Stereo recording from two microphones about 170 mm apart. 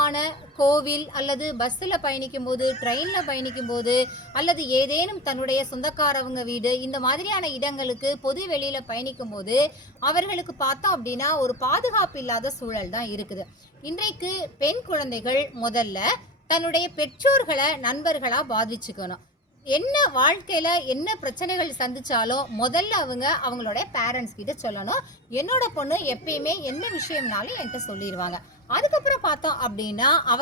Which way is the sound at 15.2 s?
25° left (ahead or behind).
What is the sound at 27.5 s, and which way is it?
Speech, 45° left (ahead or behind).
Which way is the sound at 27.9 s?
20° left (ahead or behind).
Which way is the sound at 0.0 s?
25° left (ahead or behind).